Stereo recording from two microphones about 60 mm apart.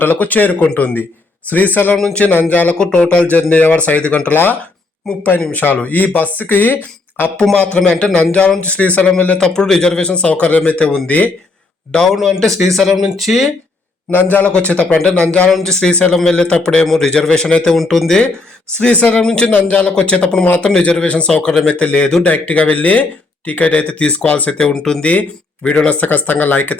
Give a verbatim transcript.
గంటలకు చేరుకుంటుంది. శ్రీశైలం నుంచి నంద్యాలకు టోటల్ జర్నీ అవర్స్ ఐదు గంటల ముప్పై నిమిషాలు. ఈ బస్సుకి అప్పు మాత్రమే, అంటే నంద్యాల నుంచి శ్రీశైలం వెళ్ళేటప్పుడు రిజర్వేషన్ సౌకర్యం అయితే ఉంది. డౌన్ అంటే శ్రీశైలం నుంచి నంద్యాలకు వచ్చేటప్పుడు, అంటే నంద్యాల నుంచి శ్రీశైలం వెళ్ళేటప్పుడు ఏమో రిజర్వేషన్ అయితే ఉంటుంది. శ్రీశైలం నుంచి నంద్యాలకు వచ్చేటప్పుడు మాత్రం రిజర్వేషన్ సౌకర్యం అయితే లేదు. డైరెక్ట్గా వెళ్ళి టికెట్ అయితే తీసుకోవాల్సి అయితే ఉంటుంది. వీడియో నచ్చితే ఖచ్చితంగా లైక్ అయితే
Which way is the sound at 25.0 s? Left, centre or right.
Left.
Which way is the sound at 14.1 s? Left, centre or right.
Left.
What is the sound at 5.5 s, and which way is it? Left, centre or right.
Speech, left.